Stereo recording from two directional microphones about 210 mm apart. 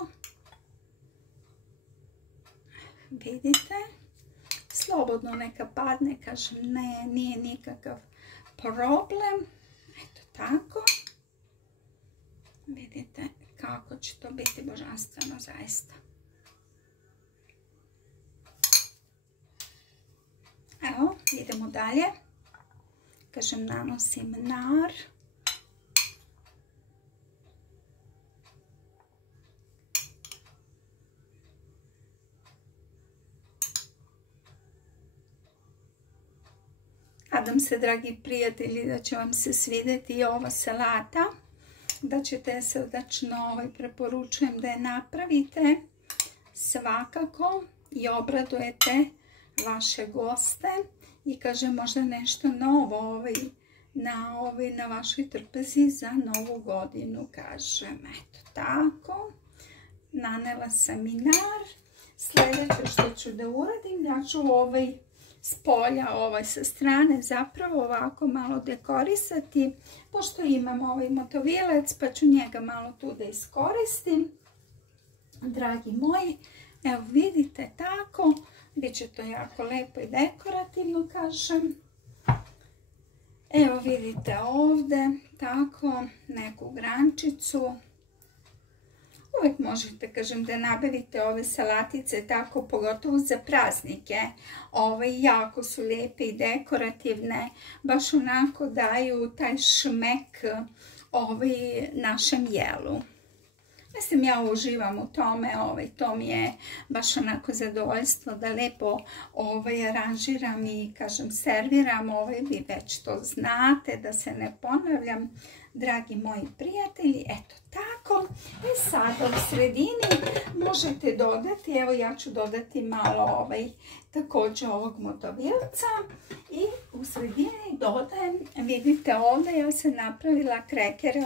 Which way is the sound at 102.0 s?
50° left (ahead or behind).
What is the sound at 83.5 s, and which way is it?
A woman's voice, 55° left (ahead or behind).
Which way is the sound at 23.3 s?
55° left (ahead or behind).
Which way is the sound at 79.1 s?
50° left (ahead or behind).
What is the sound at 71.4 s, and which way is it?
A woman's voice, 50° left (ahead or behind).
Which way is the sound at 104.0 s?
55° left (ahead or behind).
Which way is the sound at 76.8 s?
50° left (ahead or behind).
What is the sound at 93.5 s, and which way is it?
Speech, 55° left (ahead or behind).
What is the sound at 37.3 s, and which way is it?
A woman's voice, 50° left (ahead or behind).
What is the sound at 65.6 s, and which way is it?
A woman's voice, 55° left (ahead or behind).